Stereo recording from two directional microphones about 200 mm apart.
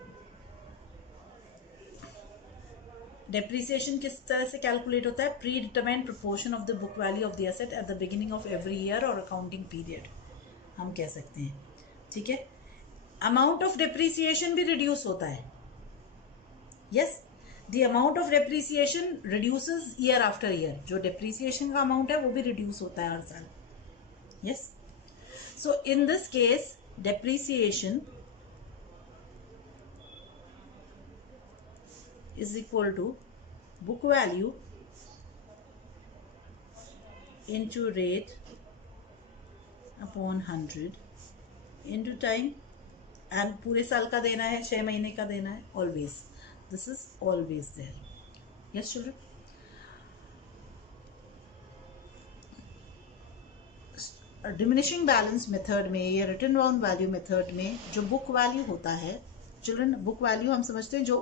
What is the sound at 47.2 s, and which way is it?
Speech, 65° left (ahead or behind).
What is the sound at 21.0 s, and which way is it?
Speech, 50° left (ahead or behind).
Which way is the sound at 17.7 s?
50° left (ahead or behind).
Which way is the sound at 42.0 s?
60° left (ahead or behind).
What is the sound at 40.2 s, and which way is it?
A woman's voice, 60° left (ahead or behind).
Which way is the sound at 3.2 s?
60° left (ahead or behind).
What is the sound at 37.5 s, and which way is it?
A woman's voice, 60° left (ahead or behind).